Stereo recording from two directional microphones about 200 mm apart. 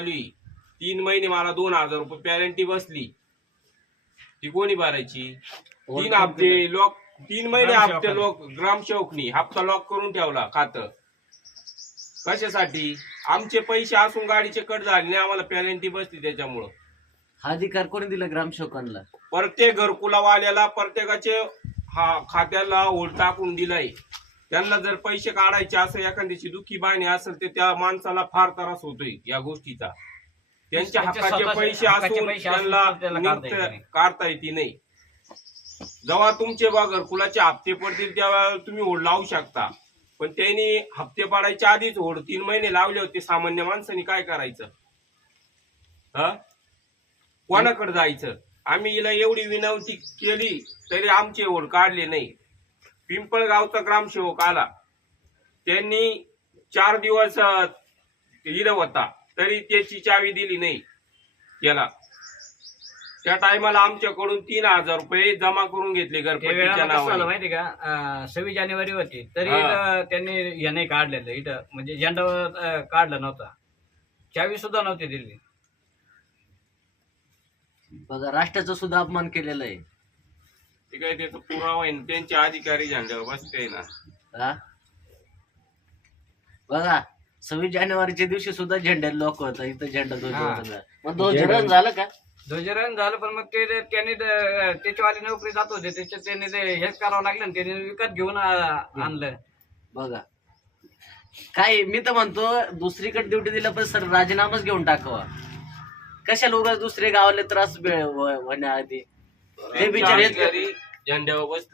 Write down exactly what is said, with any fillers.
तीन महिने मला दोन हजार रुपये पॅरेंटी बसली, ती कोणी भरायची? तीन हप्ते लॉक, तीन महिने हप्ते लॉक ग्रामसेवकनी हप्ता लॉक करून ठेवला खातं. कशासाठी? आमचे पैसे असून गाडीचे कट झाले नाही, आम्हाला पॅरेंटी बसली. त्याच्यामुळं हा अधिकार कोणी दिला? ग्रामसेवकांना. प्रत्येक घरकुलावाल्याला प्रत्येकाचे हा खात्याला होल्ड टाकून दिलाय. त्यांना जर पैसे काढायचे असं एखाद्याची दुःखी बाणी असेल तर त्या माणसाला फार त्रास होतोय या गोष्टीचा. त्यांच्या हक्काचे पैसे असून त्यांना काढता येते नाही. जेव्हा तुमचे बा घरकुलाचे हप्ते पडतील तेव्हा तुम्ही होड लावू शकता, पण त्यांनी हप्ते पाडायच्या आधीच होड तीन महिने लावले होते. सामान्य माणसांनी काय करायचं? हा कोणाकडे जायचं? आम्ही हिला एवढी विनंती केली तरी आमचे होड काढले नाही. पिंपळगावचा ग्रामसेवक आला, त्यांनी चार दिवस हिरा होता तरी त्याची चावी दिली नाही त्याला. त्या टायमाला आमच्याकडून तीन हजार रुपये जमा करून घेतले घरपट्टीच्या नावाने. माहिती का, सव्वीस जानेवारी होती तरी त्यांनी हे नाही काढलेलं इथं, म्हणजे झेंडा काढला नव्हता, चावी सुद्धा नव्हती दिली. बघा, राष्ट्राचा सुद्धा अपमान केलेला आहे. ते काय त्याचा पुरावा आहे, त्यांचे अधिकारी झेंड्यावर बसते ना. बघा, सव्वीस जानेवारीच्या दिवशी सुद्धा झेंड्यात लॉक होता, इथं झेंडा मग ध्वजारोहण झालं का? ध्वजारोहण झालं, पण मग ते त्यांनी त्याच्यावाली नोकरी जात होते, त्याच्यात त्यांनी ते हेच करावं लागलं ना, त्यांनी विकत घेऊन आणलं. बघा काय, मी तर म्हणतो दुसरीकडे ड्युटी दिलं पण सर राजीनामाच घेऊन टाकावा. कशा लोक दुसरे गावाले त्रास होण्याआधी ते बिचारे झेंड्यावर बस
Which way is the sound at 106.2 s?
10° left (ahead or behind).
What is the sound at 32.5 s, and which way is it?
Speech, 15° right (ahead or behind).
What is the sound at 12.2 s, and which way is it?
A man's voice, 15° right (ahead or behind).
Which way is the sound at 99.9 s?
15° left (ahead or behind).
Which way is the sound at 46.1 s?
15° right (ahead or behind).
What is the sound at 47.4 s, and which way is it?
A man's voice, 15° right (ahead or behind).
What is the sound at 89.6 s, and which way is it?
A man's voice, 5° left (ahead or behind).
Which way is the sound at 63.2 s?
15° right (ahead or behind).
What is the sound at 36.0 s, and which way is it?
Speech, 15° right (ahead or behind).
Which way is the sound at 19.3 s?
15° right (ahead or behind).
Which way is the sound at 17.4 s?
10° left (ahead or behind).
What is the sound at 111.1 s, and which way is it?
Speech, 20° right (ahead or behind).